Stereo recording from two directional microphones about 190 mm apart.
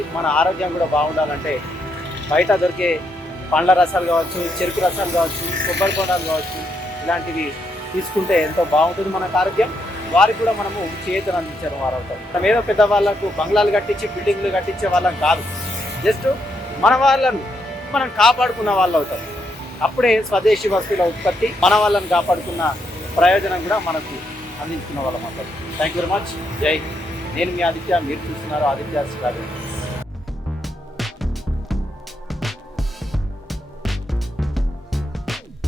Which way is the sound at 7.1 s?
5° left (ahead or behind).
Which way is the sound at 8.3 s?
5° left (ahead or behind).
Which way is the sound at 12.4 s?
5° left (ahead or behind).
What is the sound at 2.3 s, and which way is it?
Speech, 5° left (ahead or behind).